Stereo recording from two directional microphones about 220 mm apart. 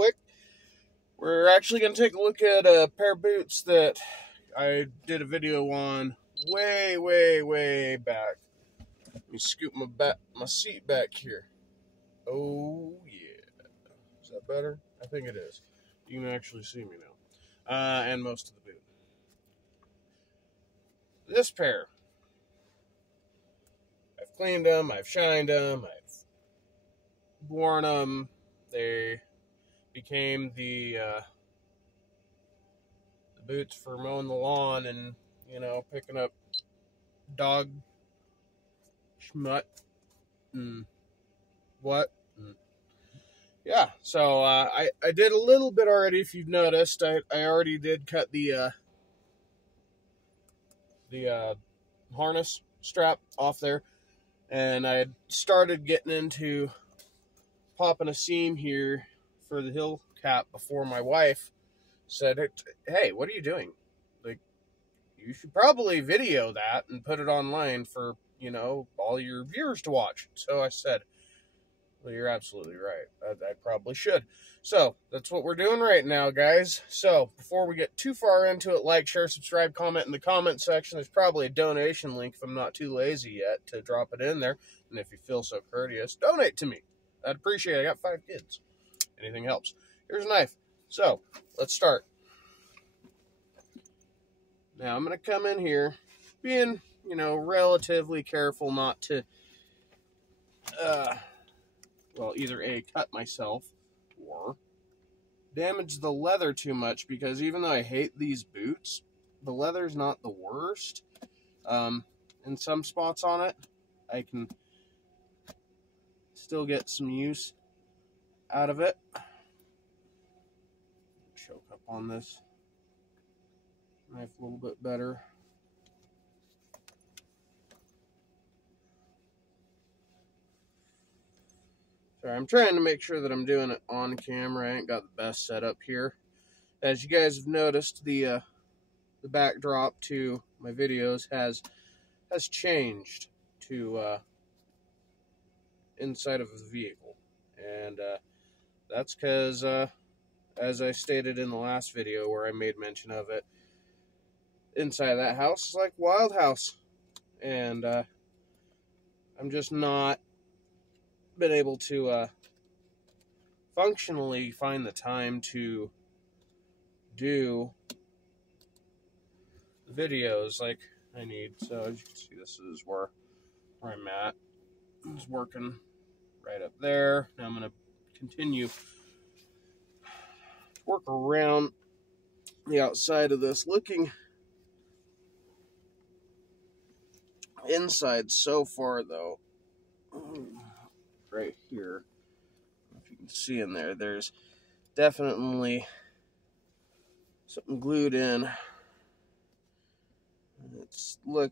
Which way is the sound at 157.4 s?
15° right (ahead or behind).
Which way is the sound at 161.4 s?
10° right (ahead or behind).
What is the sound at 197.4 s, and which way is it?
A man's voice, 10° right (ahead or behind).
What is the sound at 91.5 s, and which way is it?
Speech, 10° right (ahead or behind).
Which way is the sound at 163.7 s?
10° right (ahead or behind).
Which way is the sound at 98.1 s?
10° right (ahead or behind).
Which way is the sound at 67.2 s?
10° right (ahead or behind).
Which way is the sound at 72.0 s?
10° right (ahead or behind).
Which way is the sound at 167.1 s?
10° right (ahead or behind).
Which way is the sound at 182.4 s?
10° right (ahead or behind).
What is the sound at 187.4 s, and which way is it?
Speech, 15° right (ahead or behind).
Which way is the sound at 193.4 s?
10° right (ahead or behind).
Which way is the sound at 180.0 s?
5° right (ahead or behind).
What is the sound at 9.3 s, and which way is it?
Speech, 20° right (ahead or behind).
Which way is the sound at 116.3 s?
10° right (ahead or behind).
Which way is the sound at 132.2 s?
10° right (ahead or behind).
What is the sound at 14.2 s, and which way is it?
Speech, 15° right (ahead or behind).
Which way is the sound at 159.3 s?
10° right (ahead or behind).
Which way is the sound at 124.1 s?
15° right (ahead or behind).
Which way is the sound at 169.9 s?
10° right (ahead or behind).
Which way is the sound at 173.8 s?
10° right (ahead or behind).